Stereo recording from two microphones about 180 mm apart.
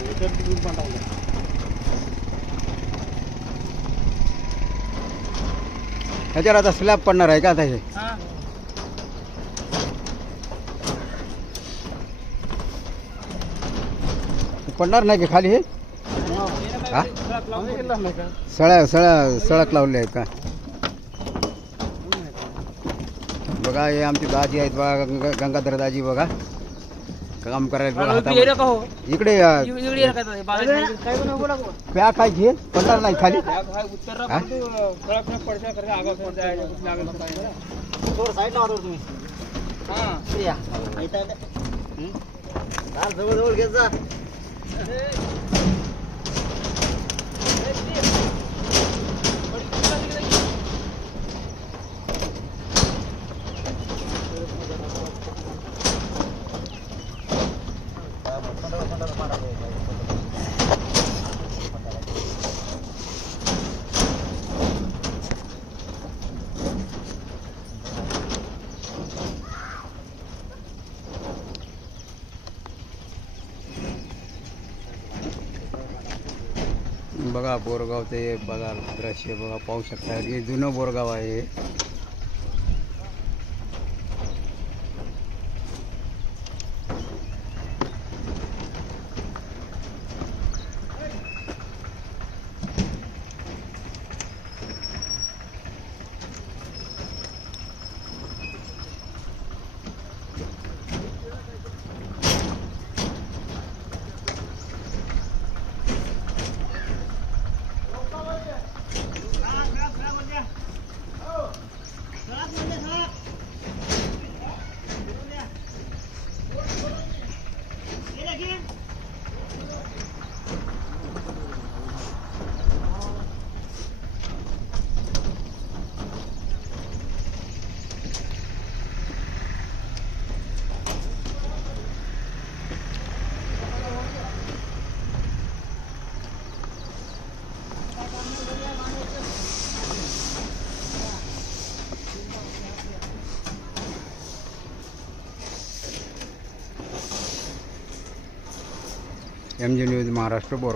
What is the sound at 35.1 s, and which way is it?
Speech, 50° left (ahead or behind).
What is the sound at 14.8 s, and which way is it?
Speech, 10° right (ahead or behind).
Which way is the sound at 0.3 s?
60° right (ahead or behind).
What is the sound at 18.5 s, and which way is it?
Speech, 20° right (ahead or behind).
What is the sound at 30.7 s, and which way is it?
Speech, 15° right (ahead or behind).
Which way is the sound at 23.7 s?
10° right (ahead or behind).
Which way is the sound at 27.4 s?
Centre (ahead or behind).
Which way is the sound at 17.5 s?
10° left (ahead or behind).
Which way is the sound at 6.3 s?
Centre (ahead or behind).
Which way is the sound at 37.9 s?
40° right (ahead or behind).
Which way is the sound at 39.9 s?
20° left (ahead or behind).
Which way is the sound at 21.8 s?
25° right (ahead or behind).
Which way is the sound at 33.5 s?
15° left (ahead or behind).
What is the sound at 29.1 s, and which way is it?
Speech, 10° right (ahead or behind).